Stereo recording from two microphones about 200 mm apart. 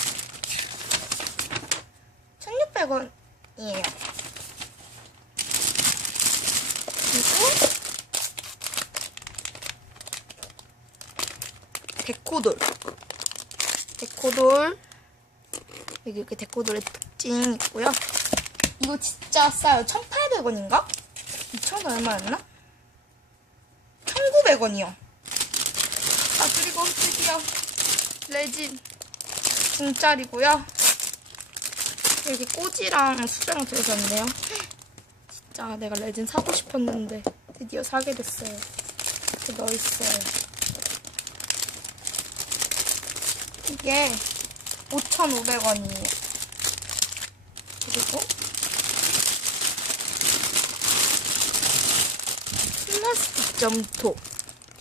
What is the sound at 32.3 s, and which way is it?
Speech, 5° right (ahead or behind).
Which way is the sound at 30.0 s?
10° right (ahead or behind).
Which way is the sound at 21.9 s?
10° right (ahead or behind).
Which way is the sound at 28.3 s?
Centre (ahead or behind).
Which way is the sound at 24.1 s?
10° right (ahead or behind).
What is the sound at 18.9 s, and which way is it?
A woman's voice, 20° right (ahead or behind).